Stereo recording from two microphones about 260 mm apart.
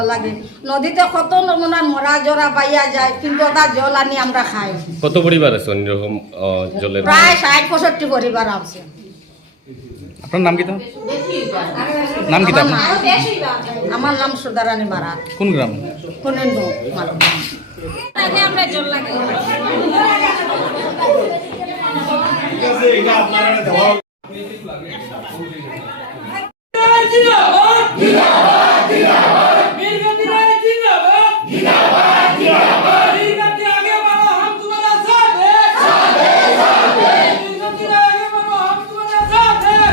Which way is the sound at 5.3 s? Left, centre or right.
Centre.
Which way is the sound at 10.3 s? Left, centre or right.
Centre.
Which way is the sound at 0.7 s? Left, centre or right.
Centre.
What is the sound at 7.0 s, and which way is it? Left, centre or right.
A woman's voice, centre.